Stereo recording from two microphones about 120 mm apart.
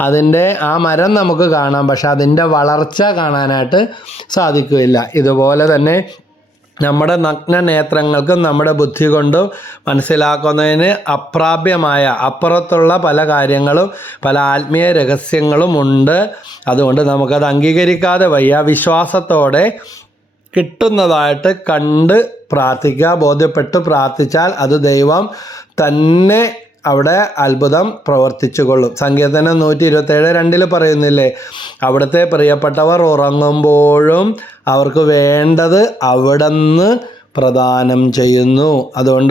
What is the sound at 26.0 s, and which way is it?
Speech, 40° left (ahead or behind).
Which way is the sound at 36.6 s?
50° left (ahead or behind).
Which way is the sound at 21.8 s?
25° left (ahead or behind).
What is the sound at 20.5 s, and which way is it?
A man's voice, 5° right (ahead or behind).